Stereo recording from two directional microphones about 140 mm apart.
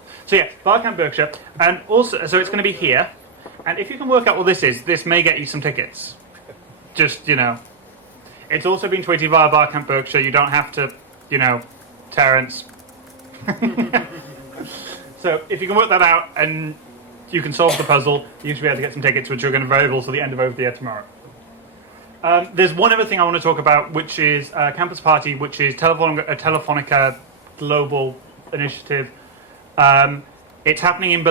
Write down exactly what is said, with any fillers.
So yeah, Barcamp Berkshire, and also, so it's going to be here, and if you can work out what this is, this may get you some tickets. Just, you know, it's also been tweeted via Barcamp Berkshire. You don't have to, you know, Terence. So if you can work that out and you can solve the puzzle, you should be able to get some tickets, which are going to be available till the end of Over the Air tomorrow. Um, there's one other thing I want to talk about, which is uh, Campus Party, which is Telefon- a Telefonica global initiative. Um, it's happening in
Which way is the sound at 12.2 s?
30° right (ahead or behind).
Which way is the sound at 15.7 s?
15° right (ahead or behind).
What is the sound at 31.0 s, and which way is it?
Speech, 15° right (ahead or behind).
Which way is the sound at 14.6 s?
15° right (ahead or behind).